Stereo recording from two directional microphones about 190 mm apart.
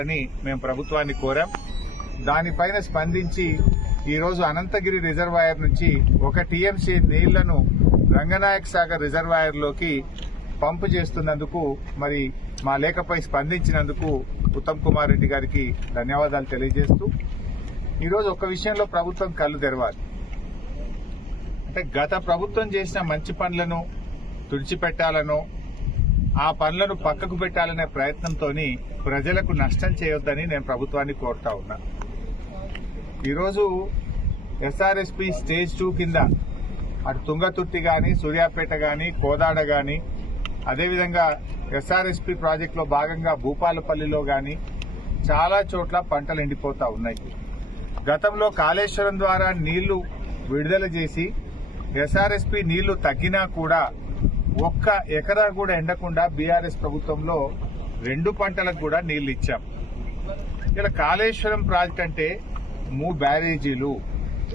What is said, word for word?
అని మేము ప్రభుత్వాన్ని కోరాం. దానిపైన స్పందించి ఈరోజు అనంతగిరి రిజర్వాయర్ నుంచి ఒక టీఎంసీ నీళ్లను రంగనాయక్ సాగర్ రిజర్వాయర్లోకి పంపు చేస్తున్నందుకు మరి మా లేఖపై స్పందించినందుకు ఉత్తమ్ కుమార్ రెడ్డి గారికి ధన్యవాదాలు తెలియజేస్తూ ఈరోజు ఒక విషయంలో ప్రభుత్వం కళ్ళు తెరవాలి. అంటే గత ప్రభుత్వం చేసిన మంచి పనులను తుడిచిపెట్టాలనో ఆ పనులను పక్కకు పెట్టాలనే ప్రయత్నంతో ప్రజలకు నష్టం చేయొద్దని నేను ప్రభుత్వాన్ని కోరుతా ఉన్నా. ఈరోజు ఎస్ఆర్ఎస్పీ స్టేజ్ టూ కింద అటు తుంగతుర్తి కానీ, సూర్యాపేట కానీ, కోదాడ కానీ, అదేవిధంగా ఎస్ఆర్ఎస్పీ ప్రాజెక్టులో భాగంగా భూపాలపల్లిలో కానీ చాలా చోట్ల పంటలు ఎండిపోతా ఉన్నాయి. గతంలో కాళేశ్వరం ద్వారా నీళ్లు విడుదల చేసి ఎస్ఆర్ఎస్పీ నీళ్లు తగ్గినా కూడా ఒక్క ఎకరా కూడా ఎండకుండా బీఆర్ఎస్ ప్రభుత్వంలో రెండు పంటలకు కూడా నీళ్లు ఇచ్చాం. ఇలా కాళేశ్వరం ప్రాజెక్ట్ అంటే మూడు బ్యారేజీలు,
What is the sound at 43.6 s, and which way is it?
Speech, 15° left (ahead or behind).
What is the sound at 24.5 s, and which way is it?
A man's voice, 20° left (ahead or behind).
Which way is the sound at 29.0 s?
Centre (ahead or behind).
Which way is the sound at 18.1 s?
20° left (ahead or behind).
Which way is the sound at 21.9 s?
20° left (ahead or behind).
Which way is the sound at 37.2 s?
20° left (ahead or behind).